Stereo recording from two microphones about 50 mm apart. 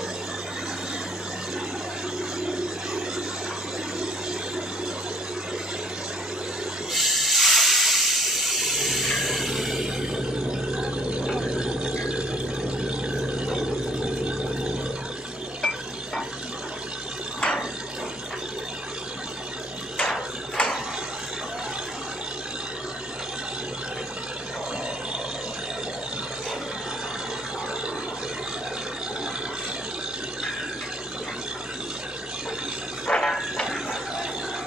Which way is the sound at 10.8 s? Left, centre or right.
Centre.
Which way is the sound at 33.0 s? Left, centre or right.
Centre.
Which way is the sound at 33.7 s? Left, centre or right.
Centre.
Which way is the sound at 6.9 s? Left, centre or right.
Centre.